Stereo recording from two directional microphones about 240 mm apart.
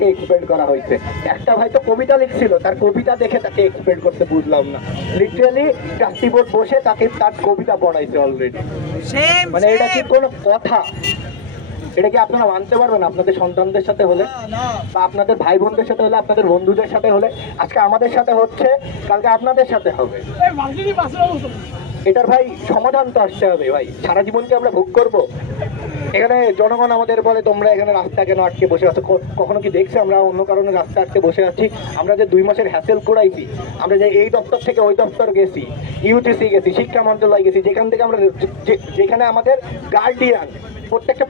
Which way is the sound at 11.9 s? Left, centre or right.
Left.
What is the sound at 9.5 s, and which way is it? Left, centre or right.
Speech, left.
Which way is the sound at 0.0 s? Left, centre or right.
Left.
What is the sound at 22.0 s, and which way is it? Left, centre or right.
A man's voice, left.